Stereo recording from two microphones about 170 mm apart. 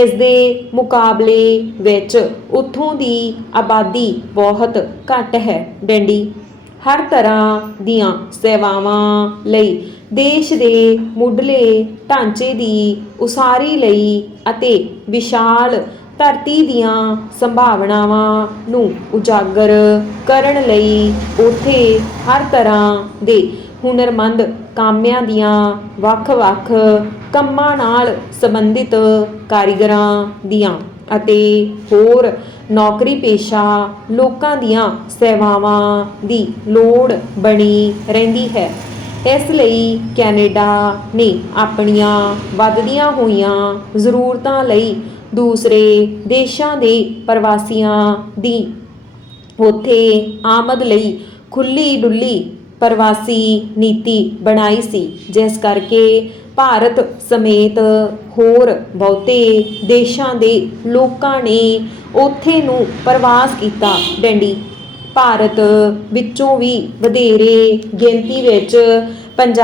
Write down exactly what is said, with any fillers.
ਇਸ ਦੇ ਮੁਕਾਬਲੇ ਵਿੱਚ ਉੱਥੋਂ ਦੀ ਆਬਾਦੀ ਬਹੁਤ ਘੱਟ ਹੈ। ਡੰਡੀ ਹਰ ਤਰ੍ਹਾਂ ਦੀਆਂ ਸੇਵਾਵਾਂ ਲਈ ਦੇਸ਼ ਦੇ ਮੁੱਢਲੇ ਢਾਂਚੇ ਦੀ ਉਸਾਰੀ ਲਈ ਅਤੇ ਵਿਸ਼ਾਲ ਧਰਤੀ ਦੀਆਂ ਸੰਭਾਵਨਾਵਾਂ ਨੂੰ ਉਜਾਗਰ ਕਰਨ ਲਈ ਉੱਥੇ ਹਰ ਤਰ੍ਹਾਂ ਦੇ ਹੁਨਰਮੰਦ ਕਾਮਿਆਂ ਦੀਆਂ ਵੱਖ-ਵੱਖ ਕੰਮਾਂ ਨਾਲ ਸੰਬੰਧਿਤ ਕਾਰੀਗਰਾਂ ਦੀਆਂ ਅਤੇ ਹੋਰ ਨੌਕਰੀ ਪੇਸ਼ਾ ਲੋਕਾਂ ਦੀਆਂ ਸੇਵਾਵਾਂ ਦੀ ਲੋੜ ਬਣੀ ਰਹਿੰਦੀ ਹੈ। ਇਸ ਲਈ ਕੈਨੇਡਾ ਨੇ ਆਪਣੀਆਂ ਵੱਧਦੀਆਂ ਹੋਈਆਂ ਜ਼ਰੂਰਤਾਂ ਲਈ ਦੂਸਰੇ ਦੇਸ਼ਾਂ ਦੇ ਪ੍ਰਵਾਸੀਆਂ ਦੀ ਉੱਥੇ ਆਮਦ ਲਈ ਖੁੱਲ੍ਹੀ ਡੁੱਲੀ ਪ੍ਰਵਾਸੀ ਨੀਤੀ ਬਣਾਈ ਸੀ, ਜਿਸ ਕਰਕੇ ਭਾਰਤ ਸਮੇਤ ਹੋਰ ਬਹੁਤੇ ਦੇਸ਼ਾਂ ਦੇ ਲੋਕਾਂ ਨੇ ਉੱਥੇ ਨੂੰ ਪ੍ਰਵਾਸ ਕੀਤਾ। ਡੰਡੀ ਭਾਰਤ ਵਿੱਚੋਂ ਵੀ ਵਧੇਰੇ ਗਿਣਤੀ ਵਿੱਚ ਪੰਜਾਬ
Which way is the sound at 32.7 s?
25° left (ahead or behind).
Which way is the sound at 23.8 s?
25° left (ahead or behind).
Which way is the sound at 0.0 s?
25° left (ahead or behind).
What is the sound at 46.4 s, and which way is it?
A woman's voice, 30° left (ahead or behind).